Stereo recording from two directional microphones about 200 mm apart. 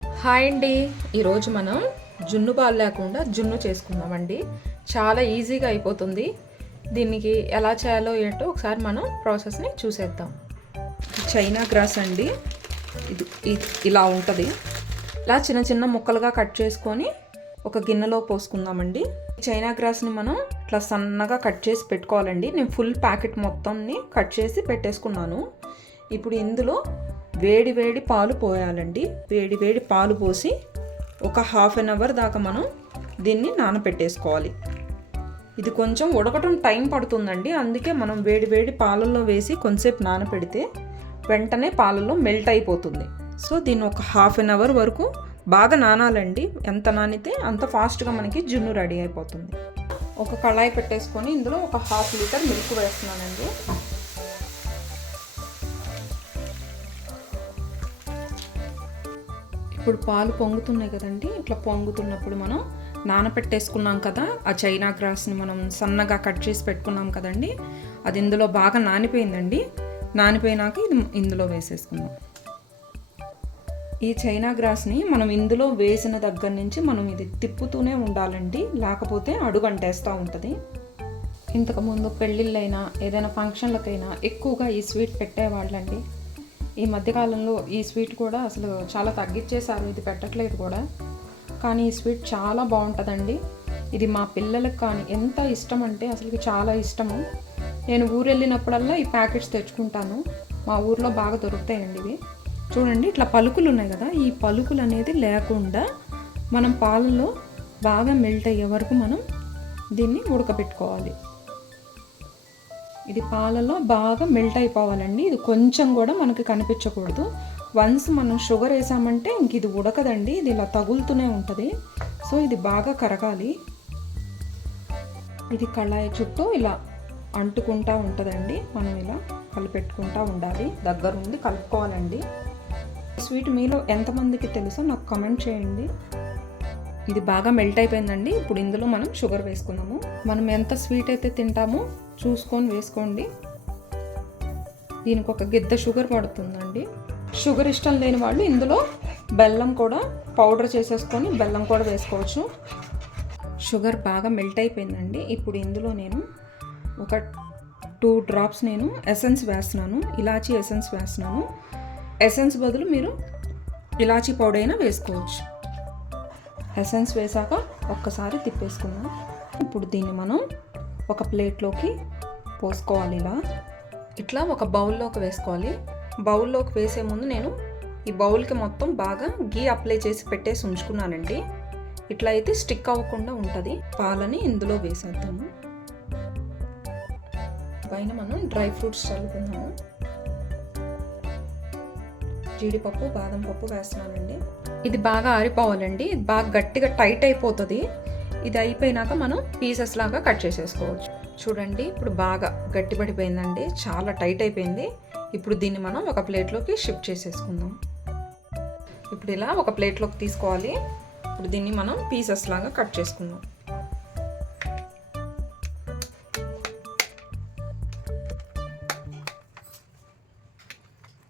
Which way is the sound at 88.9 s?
25° left (ahead or behind).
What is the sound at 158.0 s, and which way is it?
A woman's voice, 35° left (ahead or behind).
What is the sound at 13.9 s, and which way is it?
Speech, 40° right (ahead or behind).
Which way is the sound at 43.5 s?
35° right (ahead or behind).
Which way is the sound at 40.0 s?
20° right (ahead or behind).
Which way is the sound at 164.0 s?
50° left (ahead or behind).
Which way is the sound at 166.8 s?
30° left (ahead or behind).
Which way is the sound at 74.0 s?
35° left (ahead or behind).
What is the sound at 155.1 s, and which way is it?
A woman's voice, 40° left (ahead or behind).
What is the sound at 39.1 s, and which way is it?
Speech, 40° right (ahead or behind).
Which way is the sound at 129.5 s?
40° left (ahead or behind).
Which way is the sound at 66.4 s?
45° left (ahead or behind).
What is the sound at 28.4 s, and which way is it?
Speech, 30° right (ahead or behind).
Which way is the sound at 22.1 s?
10° right (ahead or behind).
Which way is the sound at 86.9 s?
30° left (ahead or behind).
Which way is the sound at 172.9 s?
Centre (ahead or behind).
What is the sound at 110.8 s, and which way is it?
A woman's voice, 35° left (ahead or behind).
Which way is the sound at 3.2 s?
10° right (ahead or behind).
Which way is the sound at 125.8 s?
30° left (ahead or behind).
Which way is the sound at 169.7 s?
25° left (ahead or behind).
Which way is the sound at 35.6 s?
35° right (ahead or behind).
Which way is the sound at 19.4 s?
15° right (ahead or behind).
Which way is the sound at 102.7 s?
30° left (ahead or behind).